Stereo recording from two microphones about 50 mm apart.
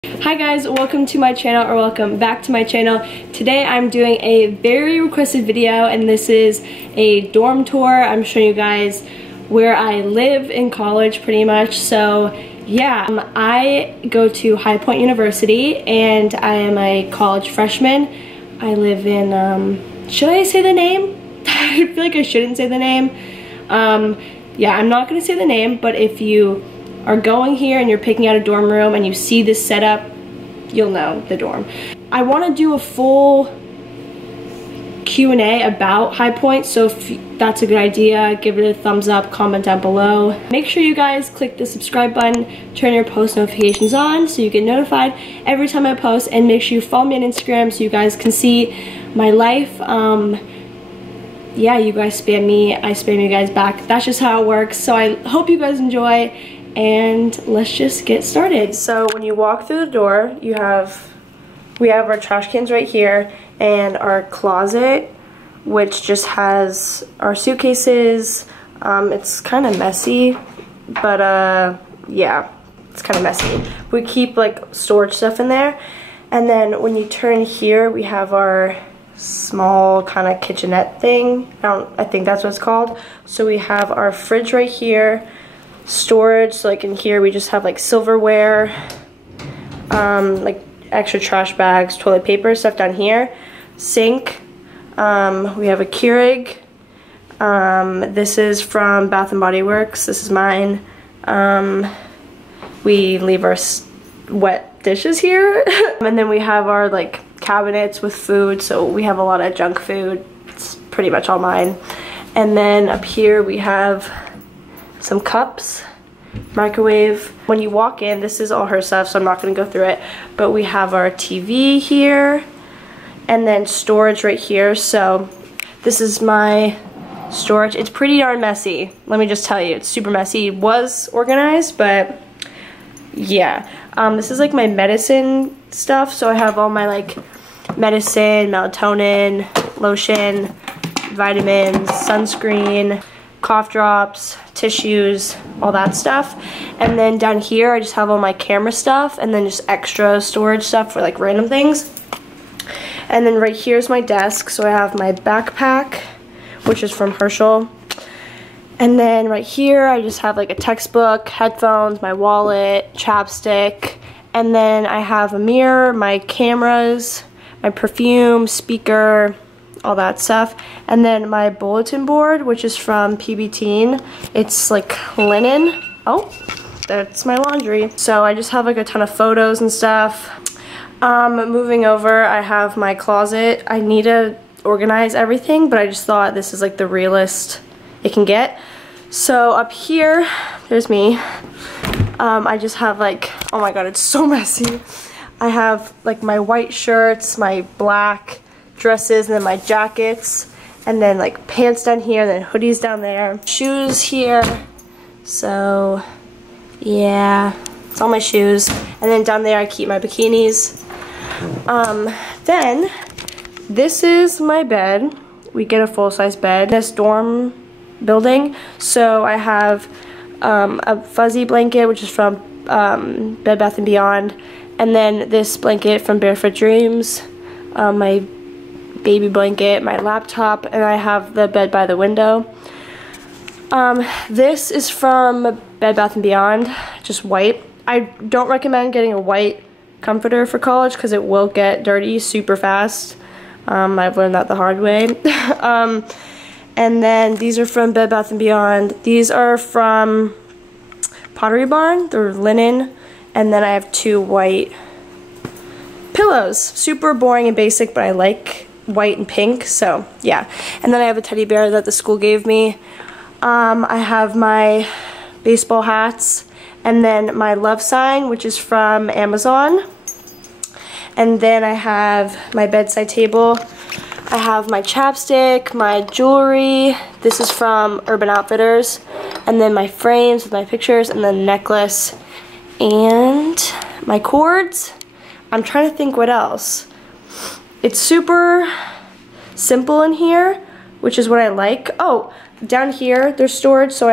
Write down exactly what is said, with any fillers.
Hi guys, welcome to my channel, or welcome back to my channel. Today I'm doing a very requested video, and this is a dorm tour. I'm showing you guys where I live in college pretty much. So yeah, um, I go to High Point University and I am a college freshman. I live in, um, should I say the name? I feel like I shouldn't say the name. Um, yeah, I'm not gonna say the name, but if you are going here and you're picking out a dorm room and you see this setup, you'll know the dorm. I want to do a full Q and A about High Point, so if that's a good idea, give it a thumbs up, comment down below. Make sure you guys click the subscribe button, turn your post notifications on so you get notified every time I post, and make sure you follow me on Instagram so you guys can see my life. Um, yeah, you guys spam me, I spam you guys back. That's just how it works. So I hope you guys enjoy, and let's just get started. So when you walk through the door, you have, we have our trash cans right here and our closet, which just has our suitcases. Um, it's kind of messy, but uh, yeah, it's kind of messy. We keep like storage stuff in there. And then when you turn here, we have our small kind of kitchenette thing. I don't, I think that's what it's called. So we have our fridge right here, storage, so like in here we just have like silverware, um, like extra trash bags, toilet paper, stuff down here, sink, um, we have a Keurig, um, this is from Bath and Body Works, this is mine, um, we leave our wet dishes here, and then we have our like cabinets with food, so we have a lot of junk food, it's pretty much all mine. And then up here we have some cups, microwave. When you walk in, this is all her stuff, so I'm not going to go through it, but we have our T V here, and then storage right here. So this is my storage. It's pretty darn messy, let me just tell you. It's super messy. It was organized, but yeah. Um, this is like my medicine stuff, so I have all my like medicine, melatonin, lotion, vitamins, sunscreen, cough drops, tissues, all that stuff. And then down here I just have all my camera stuff, and then just extra storage stuff for like random things. And then right here's my desk, so I have my backpack, which is from Herschel. And then right here I just have like a textbook, headphones, my wallet, chapstick, and then I have a mirror, my cameras, my perfume, speaker, all that stuff. And then my bulletin board, which is from P B Teen. It's like linen. Oh, that's my laundry. So I just have like a ton of photos and stuff. Um, moving over, I have my closet. I need to organize everything, but I just thought this is like the realest it can get. So up here, there's me. Um, I just have like, oh my god, it's so messy. I have like my white shirts, my black dresses, and then my jackets, and then like pants down here, and then hoodies down there, shoes here. So yeah, it's all my shoes. And then down there I keep my bikinis. Um, then this is my bed. We get a full-size bed in this dorm building. So I have um, a fuzzy blanket, which is from um, Bed Bath and Beyond, and then this blanket from Barefoot Dreams, um, my baby blanket, my laptop, and I have the bed by the window. Um, this is from Bed Bath and Beyond, just white. I don't recommend getting a white comforter for college because it will get dirty super fast. Um, I've learned that the hard way. um, and then these are from Bed Bath and Beyond. These are from Pottery Barn, they're linen, and then I have two white pillows. Super boring and basic, but I like white and pink, so yeah. And then I have a teddy bear that the school gave me. Um, I have my baseball hats, and then my love sign, which is from Amazon. And then I have my bedside table. I have my chapstick, my jewelry. This is from Urban Outfitters. And then my frames with my pictures, and then necklace, and my cords. I'm trying to think what else. It's super simple in here, which is what I like. Oh, down here there's storage, so I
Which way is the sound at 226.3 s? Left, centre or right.
Centre.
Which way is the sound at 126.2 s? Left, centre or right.
Right.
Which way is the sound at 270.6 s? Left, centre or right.
Centre.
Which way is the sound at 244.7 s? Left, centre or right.
Centre.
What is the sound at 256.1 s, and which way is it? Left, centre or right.
Speech, centre.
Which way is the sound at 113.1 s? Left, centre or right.
Right.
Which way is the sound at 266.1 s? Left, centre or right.
Centre.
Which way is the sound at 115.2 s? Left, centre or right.
Right.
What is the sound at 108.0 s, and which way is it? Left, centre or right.
A woman's voice, centre.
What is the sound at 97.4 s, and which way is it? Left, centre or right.
A woman's voice, centre.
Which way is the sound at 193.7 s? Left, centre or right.
Centre.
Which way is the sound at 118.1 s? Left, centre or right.
Centre.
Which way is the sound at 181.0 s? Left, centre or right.
Centre.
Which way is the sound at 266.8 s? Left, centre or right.
Centre.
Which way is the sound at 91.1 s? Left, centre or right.
Centre.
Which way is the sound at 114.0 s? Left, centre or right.
Right.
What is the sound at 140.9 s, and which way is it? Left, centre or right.
A woman's voice, centre.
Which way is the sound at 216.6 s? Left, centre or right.
Centre.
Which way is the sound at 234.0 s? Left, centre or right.
Centre.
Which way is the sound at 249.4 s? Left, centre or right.
Centre.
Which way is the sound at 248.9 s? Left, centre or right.
Centre.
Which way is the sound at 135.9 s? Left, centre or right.
Centre.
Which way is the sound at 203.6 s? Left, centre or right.
Centre.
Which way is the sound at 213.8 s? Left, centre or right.
Right.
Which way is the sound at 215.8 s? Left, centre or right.
Right.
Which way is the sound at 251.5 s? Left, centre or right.
Right.